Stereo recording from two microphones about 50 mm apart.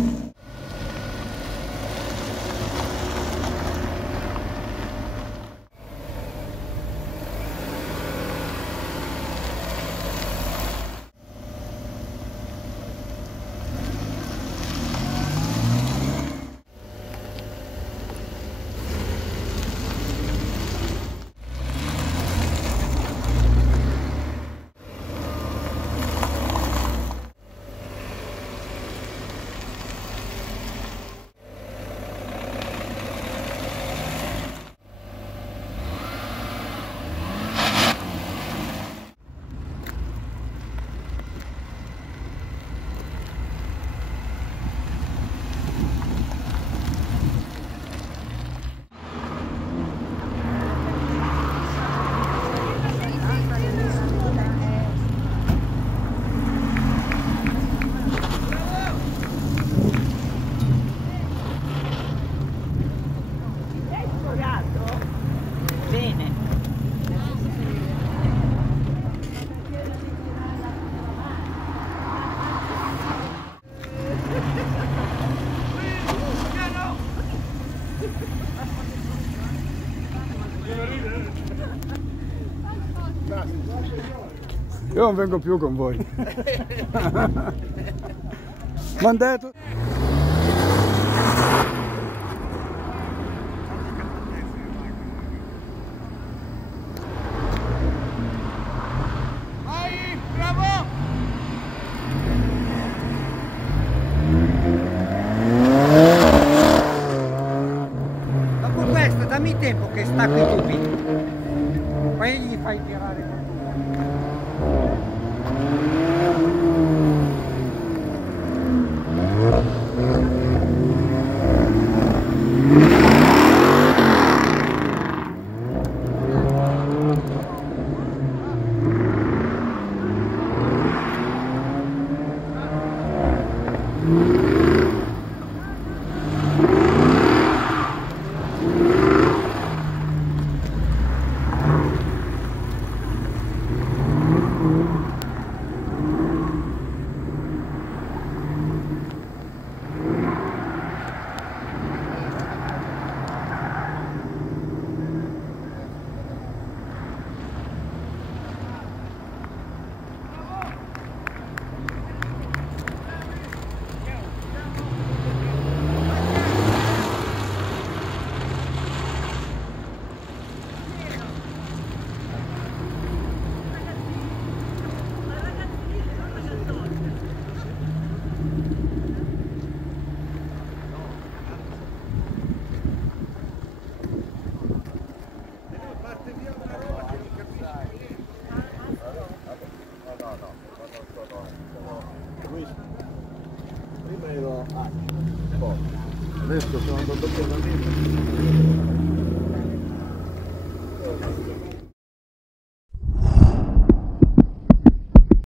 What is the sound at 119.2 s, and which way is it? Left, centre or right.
Vehicle, left.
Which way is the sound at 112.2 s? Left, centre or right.
Right.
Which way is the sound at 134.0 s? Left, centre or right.
Left.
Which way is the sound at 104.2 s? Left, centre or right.
Right.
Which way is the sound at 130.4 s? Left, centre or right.
Left.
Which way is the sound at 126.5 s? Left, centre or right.
Left.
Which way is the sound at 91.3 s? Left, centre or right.
Left.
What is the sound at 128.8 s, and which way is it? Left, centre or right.
Vehicle, centre.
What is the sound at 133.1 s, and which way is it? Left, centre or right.
Vehicle, right.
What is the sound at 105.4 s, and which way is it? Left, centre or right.
Vehicle, centre.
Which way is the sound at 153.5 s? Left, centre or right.
Right.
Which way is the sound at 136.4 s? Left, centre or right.
Left.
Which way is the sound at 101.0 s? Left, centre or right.
Centre.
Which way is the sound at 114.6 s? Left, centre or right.
Left.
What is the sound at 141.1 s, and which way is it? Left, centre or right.
Rain, left.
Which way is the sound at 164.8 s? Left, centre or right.
Centre.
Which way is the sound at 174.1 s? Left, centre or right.
Left.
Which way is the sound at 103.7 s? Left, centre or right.
Left.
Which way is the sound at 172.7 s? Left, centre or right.
Left.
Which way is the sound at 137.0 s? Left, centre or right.
Centre.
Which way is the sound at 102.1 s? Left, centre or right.
Left.